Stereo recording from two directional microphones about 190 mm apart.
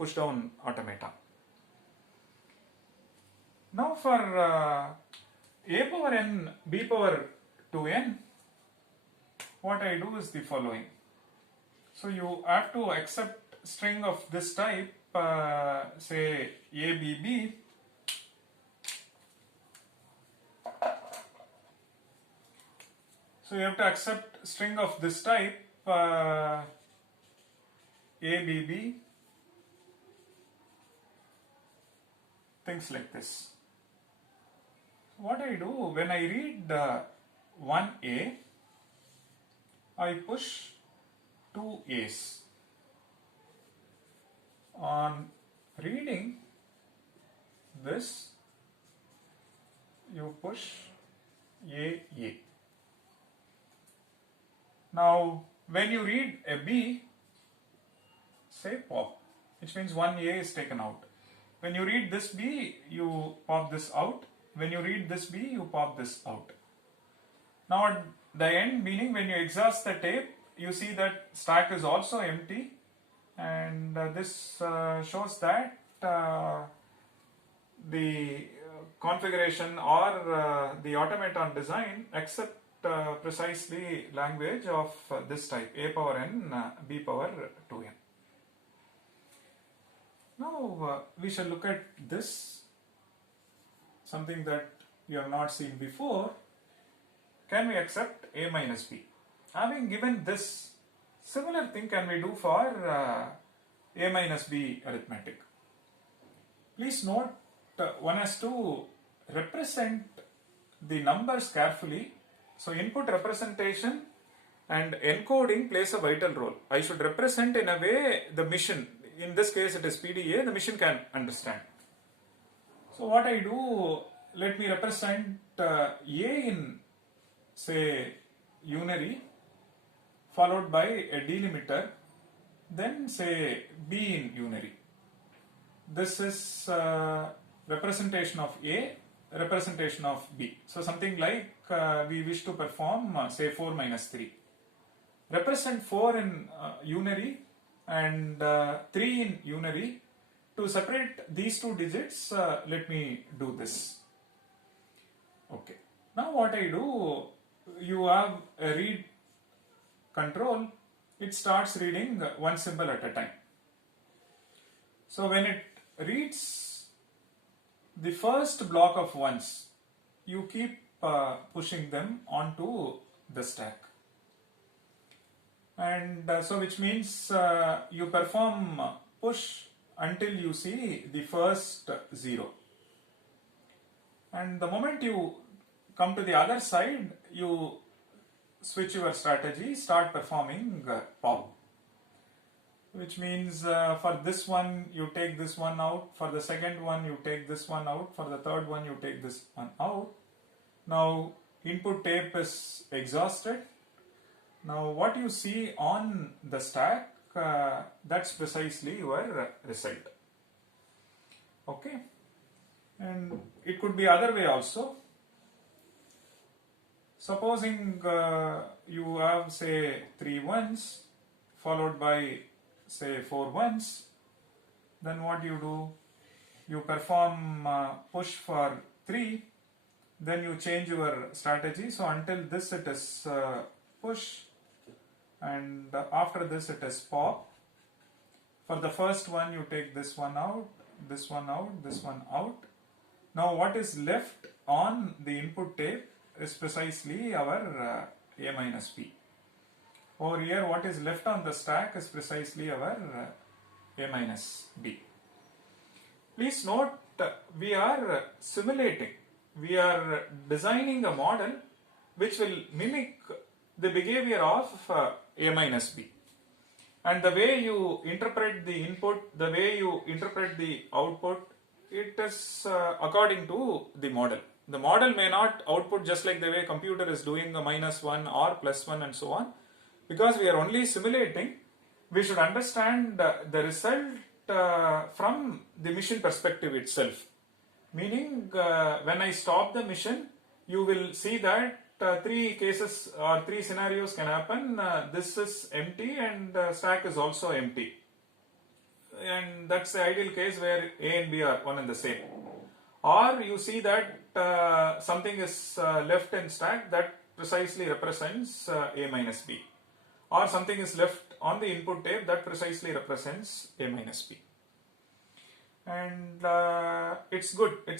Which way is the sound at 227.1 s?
15° left (ahead or behind).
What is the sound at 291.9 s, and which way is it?
Speech, 20° left (ahead or behind).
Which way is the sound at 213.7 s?
20° left (ahead or behind).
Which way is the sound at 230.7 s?
15° left (ahead or behind).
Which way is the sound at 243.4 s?
15° left (ahead or behind).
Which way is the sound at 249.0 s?
15° left (ahead or behind).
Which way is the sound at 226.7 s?
15° left (ahead or behind).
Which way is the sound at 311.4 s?
20° left (ahead or behind).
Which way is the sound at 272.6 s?
20° left (ahead or behind).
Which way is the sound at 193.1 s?
15° left (ahead or behind).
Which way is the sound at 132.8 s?
15° left (ahead or behind).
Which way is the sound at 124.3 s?
20° left (ahead or behind).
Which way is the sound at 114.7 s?
15° left (ahead or behind).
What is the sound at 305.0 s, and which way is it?
Speech, 20° left (ahead or behind).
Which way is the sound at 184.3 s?
20° left (ahead or behind).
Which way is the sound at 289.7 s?
15° left (ahead or behind).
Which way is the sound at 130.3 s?
15° left (ahead or behind).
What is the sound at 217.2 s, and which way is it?
Speech, 20° left (ahead or behind).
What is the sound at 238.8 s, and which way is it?
A man's voice, 15° left (ahead or behind).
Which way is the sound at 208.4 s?
20° left (ahead or behind).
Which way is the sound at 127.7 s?
20° left (ahead or behind).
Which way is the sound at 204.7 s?
20° left (ahead or behind).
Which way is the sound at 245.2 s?
15° left (ahead or behind).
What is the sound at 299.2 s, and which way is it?
Speech, 15° left (ahead or behind).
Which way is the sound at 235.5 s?
20° left (ahead or behind).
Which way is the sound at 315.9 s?
15° left (ahead or behind).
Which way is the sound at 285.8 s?
20° left (ahead or behind).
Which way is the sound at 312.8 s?
15° left (ahead or behind).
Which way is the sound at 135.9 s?
15° left (ahead or behind).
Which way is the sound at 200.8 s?
20° left (ahead or behind).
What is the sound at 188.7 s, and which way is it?
Speech, 15° left (ahead or behind).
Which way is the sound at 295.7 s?
15° left (ahead or behind).